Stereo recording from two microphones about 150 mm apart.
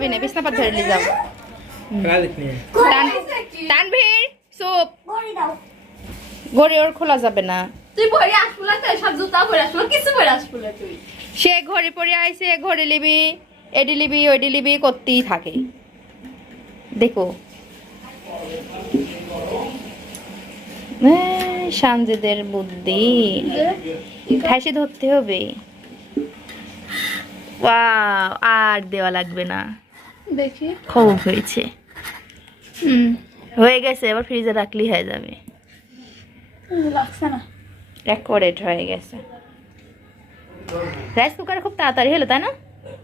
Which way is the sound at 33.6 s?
15° right (ahead or behind).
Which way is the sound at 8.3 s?
15° left (ahead or behind).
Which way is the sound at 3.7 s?
40° right (ahead or behind).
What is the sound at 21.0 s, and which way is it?
A woman's voice, 25° right (ahead or behind).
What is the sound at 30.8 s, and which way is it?
Speech, 15° right (ahead or behind).